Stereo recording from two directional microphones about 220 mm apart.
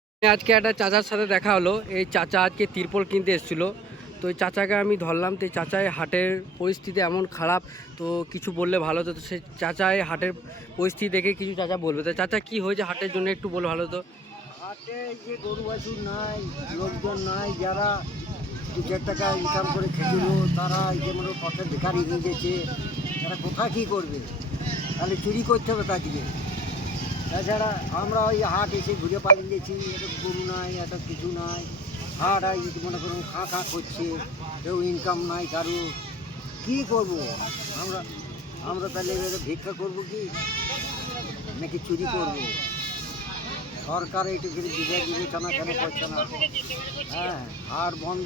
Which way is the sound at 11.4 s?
20° left (ahead or behind).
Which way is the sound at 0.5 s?
Centre (ahead or behind).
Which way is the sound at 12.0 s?
5° left (ahead or behind).